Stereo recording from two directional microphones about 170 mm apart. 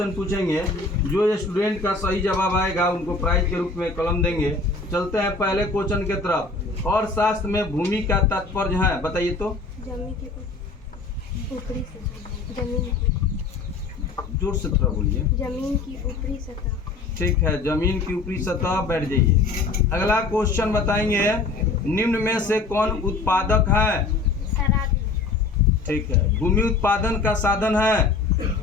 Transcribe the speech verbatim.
पूछेंगे, जो ये स्टूडेंट का सही जवाब आएगा उनको प्राइज के रूप में कलम देंगे। चलते हैं पहले क्वेश्चन के तरफ। और शास्त्र में भूमि का तात्पर्य है, बताइए तो। जमीन की ऊपरी सतह। जमीन जोर से थोड़ा बोलिए। जमीन की ऊपरी सतह। ठीक है, जमीन की ऊपरी सतह। बैठ जाइए। अगला क्वेश्चन बताएंगे, निम्न में से कौन उत्पादक है? शराबी। ठीक है, भूमि उत्पादन का साधन है।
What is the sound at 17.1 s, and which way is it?
A man's voice, 15° left (ahead or behind).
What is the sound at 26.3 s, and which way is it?
A man's voice, 10° left (ahead or behind).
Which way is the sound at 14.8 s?
10° left (ahead or behind).